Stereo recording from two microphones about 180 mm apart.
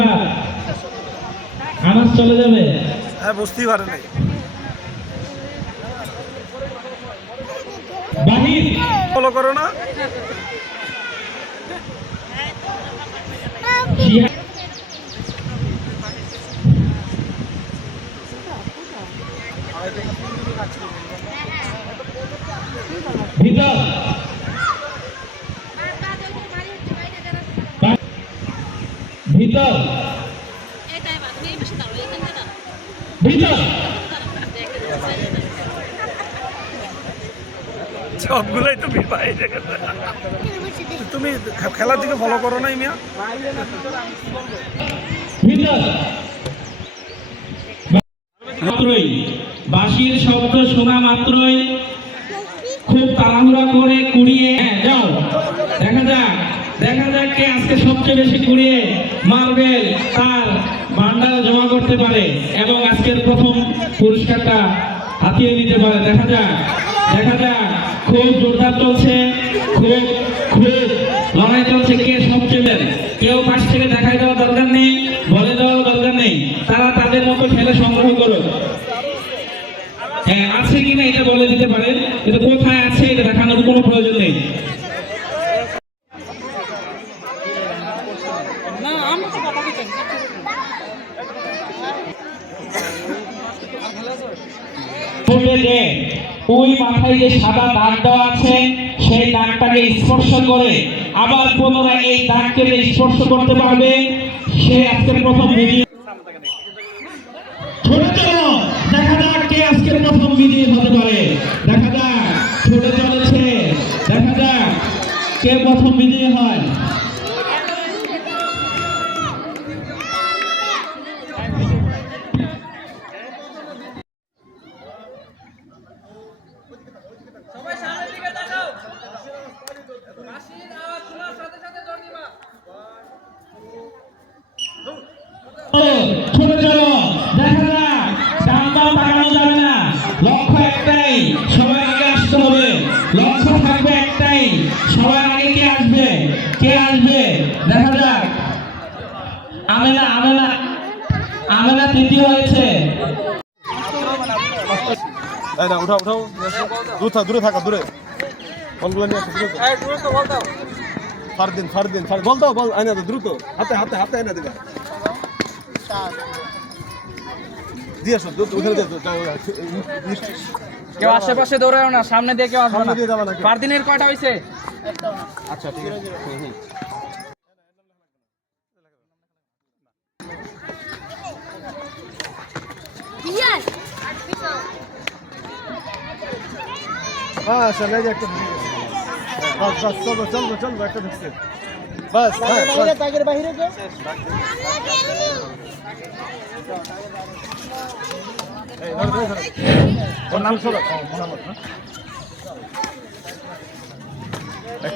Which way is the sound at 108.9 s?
45° left (ahead or behind).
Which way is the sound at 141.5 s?
75° left (ahead or behind).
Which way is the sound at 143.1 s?
60° left (ahead or behind).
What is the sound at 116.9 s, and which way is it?
Run, 35° right (ahead or behind).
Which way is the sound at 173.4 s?
45° right (ahead or behind).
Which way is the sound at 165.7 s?
50° right (ahead or behind).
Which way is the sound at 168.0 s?
40° left (ahead or behind).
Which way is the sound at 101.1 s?
35° left (ahead or behind).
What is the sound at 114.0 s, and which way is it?
A man's voice, 50° left (ahead or behind).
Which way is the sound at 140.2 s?
65° left (ahead or behind).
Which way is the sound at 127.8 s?
Centre (ahead or behind).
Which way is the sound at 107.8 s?
40° left (ahead or behind).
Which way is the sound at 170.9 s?
45° right (ahead or behind).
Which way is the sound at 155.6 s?
25° left (ahead or behind).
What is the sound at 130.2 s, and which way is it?
Chatter, 5° right (ahead or behind).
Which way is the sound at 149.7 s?
55° left (ahead or behind).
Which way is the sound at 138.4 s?
50° left (ahead or behind).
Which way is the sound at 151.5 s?
55° left (ahead or behind).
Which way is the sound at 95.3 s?
35° left (ahead or behind).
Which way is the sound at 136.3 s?
50° left (ahead or behind).